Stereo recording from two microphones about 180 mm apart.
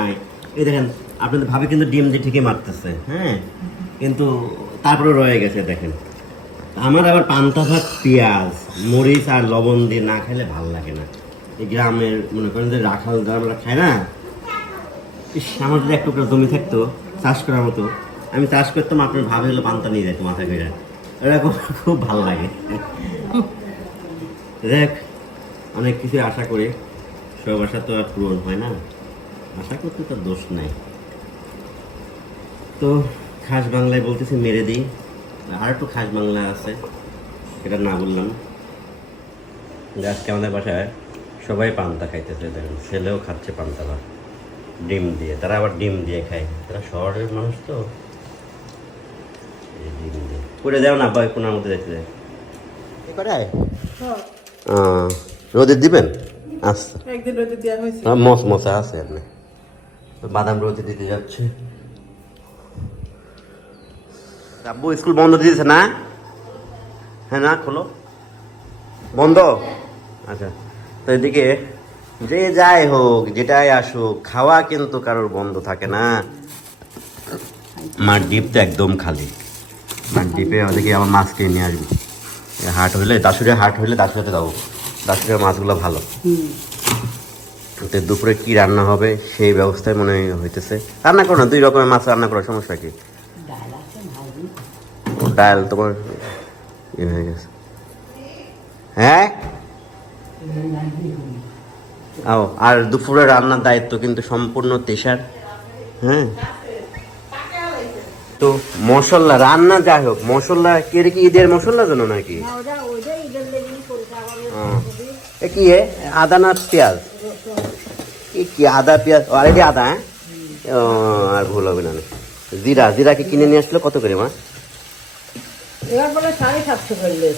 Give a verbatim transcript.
এই দেখেন আপনাদের ভাবে কিন্তু ডিম দিয়ে ঠিকই মারতেছে, হ্যাঁ, কিন্তু তারপরে রয়ে গেছে। দেখেন আমার আবার পান্তা ভাত পেঁয়াজ মরিচ আর লবণ দিয়ে না খেলে ভালো লাগে না। এই গ্রামের মনে করেন যে রাখাল যারা খায় না, আমার যদি এক টুকরা জমি থাকতো চাষ করার মতো, আমি চাষ করতাম, আপনার ভাবে হলো পান্তা নিয়ে যেত মাথা করে, এরকম খুব ভালো লাগে। দেখ অনেক কিছু আশা করি, সব আশা তো আর পূরণ হয় না, আশা করতে তো দোষ নাই। তো খাস বাংলায় বলতেছি মেরে দিই, আর একটু খাস বাংলা আছে সেটা না বললাম। আজকে আমাদের বাসায় সবাই পান্তা খাইতেছে, দেখেন ছেলেও খাচ্ছে পান্তা ভাত ডিম দিয়ে, তারা আবার ডিম দিয়ে খায়, তারা শহরের মানুষ তো ডিম দিয়ে করে দেও না। আব্বা কোনার মধ্যে দেখতে যায় রোদে দিবেন, আচ্ছা মশ মশা আছে আপনি বাদাম রোদে দিতে যাচ্ছে। আব্বু স্কুল বন্ধ দিয়েছে না? হ্যাঁ না খোলো, বন্ধ। আচ্ছা তো এদিকে যে যাই হোক যেটাই আসুক খাওয়া কিন্তু কারোর বন্ধ থাকে না। মার ডিপ তো একদম খালি, মার ডিপে ওদিকে আমার মাছ কিনে নিয়ে আসবো, হাট হইলে দাসুরে হাট হইলে দাসুরাতে যাবো, দাসুরের মাছগুলো ভালো। তো দুপুরে কি রান্না হবে সেই ব্যবস্থায় মনে হইতেছে। রান্না করো না, দুই রকমের মাছ রান্না করার সমস্যা কি? ডাল তোমার ইয়ে হয়ে গেছে, হ্যাঁ। ও আর দুপুরে রান্নার দায়িত্ব কিন্তু সম্পূর্ণ তেষার, হ্যাঁ। তো মশলা রান্না যাই হোক, মশলা কে কি ঈদের মশলা জানো নাকি? কি আদা না পেঁয়াজ? কি আদা পেঁয়াজ অলরেডি আদা, হ্যাঁ আর ভুল হবে না। জিরা জিরা কি কিনে নিয়ে আসলো কত করে মা?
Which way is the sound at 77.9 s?
20° left (ahead or behind).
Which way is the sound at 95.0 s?
5° left (ahead or behind).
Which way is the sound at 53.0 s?
20° left (ahead or behind).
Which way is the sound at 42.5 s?
Centre (ahead or behind).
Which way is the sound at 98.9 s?
15° left (ahead or behind).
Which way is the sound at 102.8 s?
20° left (ahead or behind).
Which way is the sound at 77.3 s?
20° left (ahead or behind).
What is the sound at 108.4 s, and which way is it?
Speech, 10° left (ahead or behind).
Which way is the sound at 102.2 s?
10° left (ahead or behind).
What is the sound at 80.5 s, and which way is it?
Speech, 15° left (ahead or behind).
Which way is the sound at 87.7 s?
15° left (ahead or behind).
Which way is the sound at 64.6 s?
10° left (ahead or behind).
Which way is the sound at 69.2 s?
15° left (ahead or behind).